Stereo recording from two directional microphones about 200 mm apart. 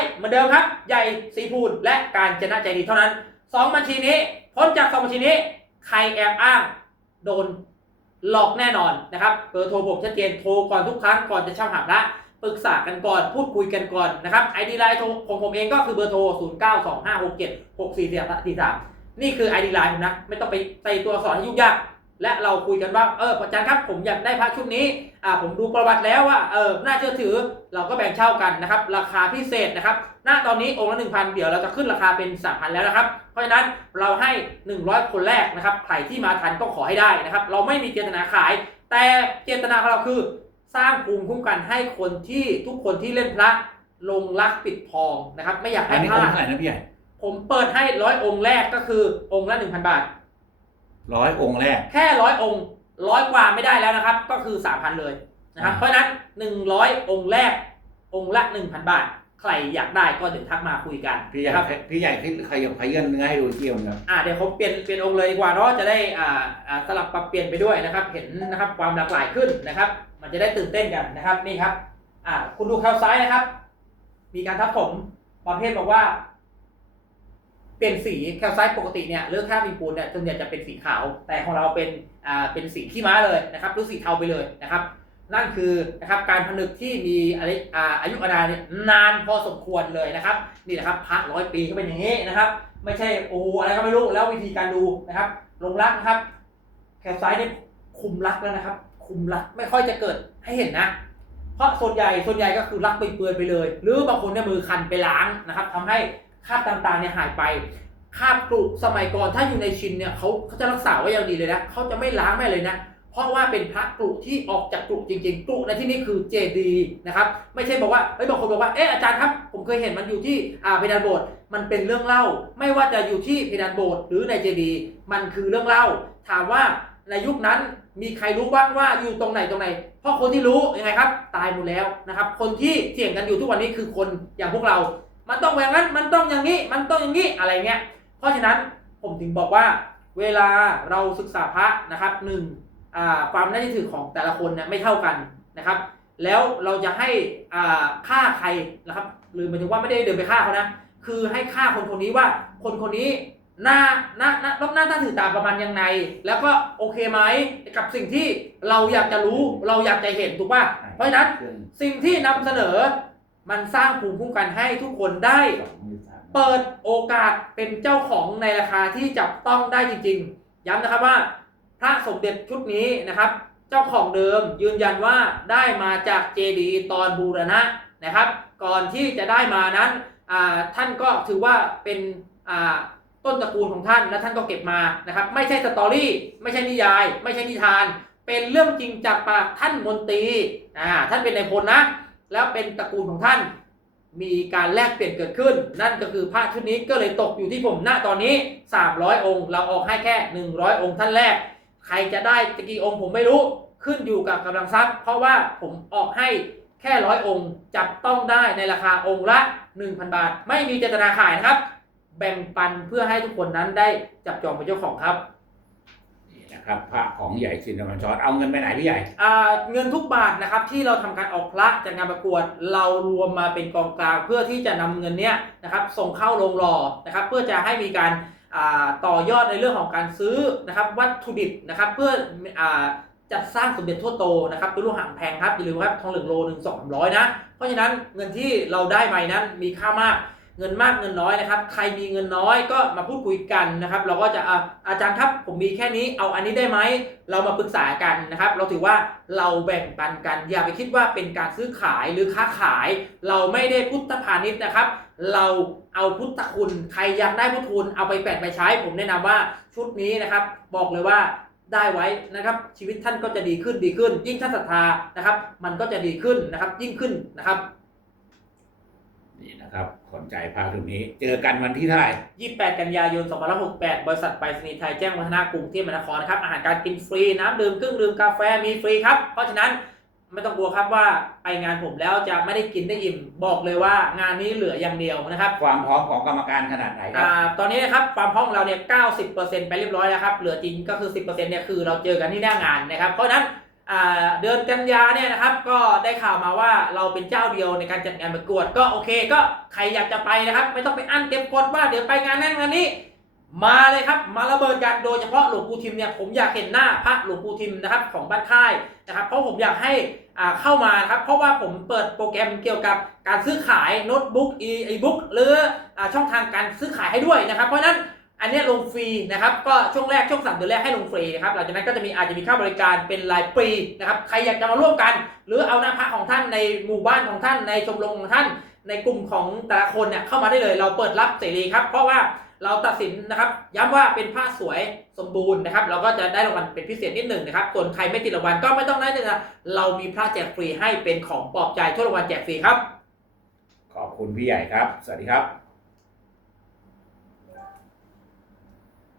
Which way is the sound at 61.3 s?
45° right (ahead or behind).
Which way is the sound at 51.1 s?
45° right (ahead or behind).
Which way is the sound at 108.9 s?
5° right (ahead or behind).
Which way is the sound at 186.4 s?
5° right (ahead or behind).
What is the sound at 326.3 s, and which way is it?
Speech, 5° right (ahead or behind).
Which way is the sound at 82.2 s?
10° right (ahead or behind).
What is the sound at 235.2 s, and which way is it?
Speech, 5° right (ahead or behind).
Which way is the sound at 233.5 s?
5° right (ahead or behind).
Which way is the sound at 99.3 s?
10° right (ahead or behind).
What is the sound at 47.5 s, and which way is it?
Speech, 5° right (ahead or behind).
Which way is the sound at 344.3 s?
55° right (ahead or behind).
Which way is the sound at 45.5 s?
5° right (ahead or behind).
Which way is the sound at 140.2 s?
5° right (ahead or behind).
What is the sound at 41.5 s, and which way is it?
Speech, 5° right (ahead or behind).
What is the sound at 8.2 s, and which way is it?
Speech, 5° right (ahead or behind).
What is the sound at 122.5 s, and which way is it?
A woman's voice, 5° right (ahead or behind).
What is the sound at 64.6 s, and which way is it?
Speech, 5° right (ahead or behind).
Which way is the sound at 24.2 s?
5° right (ahead or behind).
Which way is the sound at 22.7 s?
5° right (ahead or behind).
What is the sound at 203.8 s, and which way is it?
Speech, 5° right (ahead or behind).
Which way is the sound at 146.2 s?
5° right (ahead or behind).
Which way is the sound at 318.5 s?
5° right (ahead or behind).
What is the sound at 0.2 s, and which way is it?
Speech, 5° right (ahead or behind).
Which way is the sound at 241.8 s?
5° right (ahead or behind).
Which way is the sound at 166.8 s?
5° right (ahead or behind).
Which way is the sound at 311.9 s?
5° right (ahead or behind).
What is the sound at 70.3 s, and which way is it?
Speech, 10° right (ahead or behind).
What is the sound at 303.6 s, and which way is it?
Speech, 5° right (ahead or behind).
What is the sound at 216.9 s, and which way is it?
A man's voice, 50° right (ahead or behind).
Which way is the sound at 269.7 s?
50° right (ahead or behind).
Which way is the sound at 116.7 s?
5° right (ahead or behind).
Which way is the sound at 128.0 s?
5° right (ahead or behind).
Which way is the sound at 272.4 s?
5° right (ahead or behind).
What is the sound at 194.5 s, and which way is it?
Speech, 5° right (ahead or behind).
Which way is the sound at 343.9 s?
55° right (ahead or behind).